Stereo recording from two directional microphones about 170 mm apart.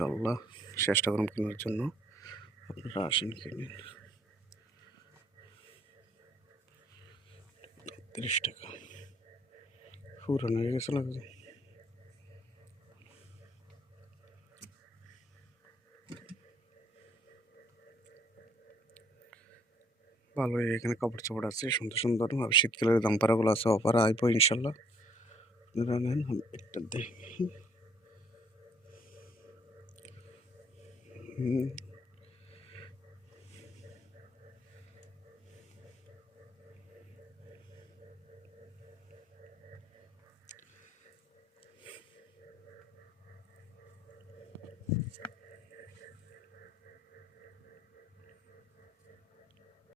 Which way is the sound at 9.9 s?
40° left (ahead or behind).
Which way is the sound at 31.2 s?
45° left (ahead or behind).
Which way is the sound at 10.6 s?
40° left (ahead or behind).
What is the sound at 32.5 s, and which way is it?
Snort, 35° left (ahead or behind).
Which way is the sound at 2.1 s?
20° left (ahead or behind).